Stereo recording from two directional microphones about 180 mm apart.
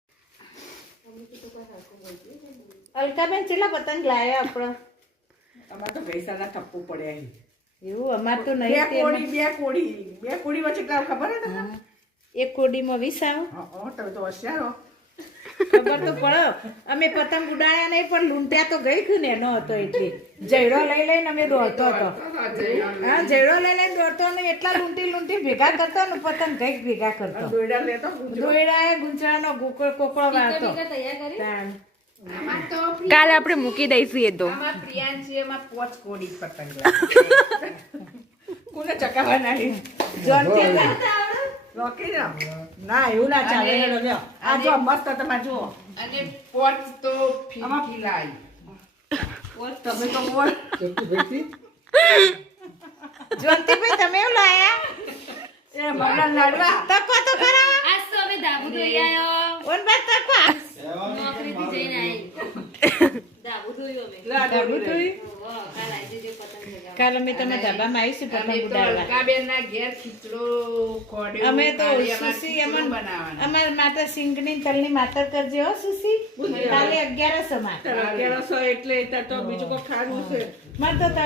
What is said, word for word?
અલકાબેન કેટલા પતંગ લાવ્યા આપણે? અમારે તો પૈસાના ઠપ્પુ પડ્યા એવું. અમારે તો નહીં. બે કોડી બે કોડી બે કોડીમાં કેટલા ખબર હે તમને? એક કોડીમાં વીસ આવો. હા તમે તો હોશિયાર હો. ખબર તો પડો. અમે પતંગ ઉડાડ્યા નહીં પણ લૂંટ્યા તો ગઈ ખું ને એનો હતો એટલે જયડો લઈ લઈને અમે દોડતો હતો. હા જયડો લઈ લઈને દોડતો ને એટલા લૂંટી લૂંટી ભેગા કરતો ને પતંગ ગઈ ભેગા કરતો. દોયડા લેતો દોયડા એ ગુંચડાનો ગોકળો કોકળો વાળતો. કાલે આપણે મૂકી દઈશું એ તો. પ્રિયાંશી એમાં પોચ કોડી પતંગ કોને ચકાવવાના જોનથી રોકી ના એવું ના ચાલે. આ જો મસ્ત તમે જુઓ. અને પોચ તો ફીકી લાઈ પોચ તમે તો બોલ જોનતીભાઈ તમે એવું લાયા? એ મને લાડવા તકો તો ખરા. આજ તો અમે દાબુ ધોઈ આયો. ઓન બાદ તકો નોકરી થી જઈને આવી દાબુ ધોઈ અમે દાબુ ધોઈ. કાલ આજે જે પતંગ લગાવ કાલ અમે તમે ધાબામાં આવીશું પતંગ ઉડાડવા. કાબેન ના ઘેર ખીચડો કોડ્યો અમે તો સુસી એમન બનાવવાના. અમાર માતા સિંગની તલની માતર કરજે હો સુસી. કાલે અગિયારસો માં અગિયારસો એટલે તો બીજું કોઈ ખાવાનું છે માર તો.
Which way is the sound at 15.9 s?
70° left (ahead or behind).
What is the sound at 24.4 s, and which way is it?
A woman's voice, 25° left (ahead or behind).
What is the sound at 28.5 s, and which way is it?
Speech, 30° left (ahead or behind).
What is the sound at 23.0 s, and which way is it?
A woman's voice, 65° left (ahead or behind).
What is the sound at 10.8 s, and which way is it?
Speech, centre (ahead or behind).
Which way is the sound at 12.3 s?
40° left (ahead or behind).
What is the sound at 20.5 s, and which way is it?
A woman's voice, centre (ahead or behind).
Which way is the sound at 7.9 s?
50° left (ahead or behind).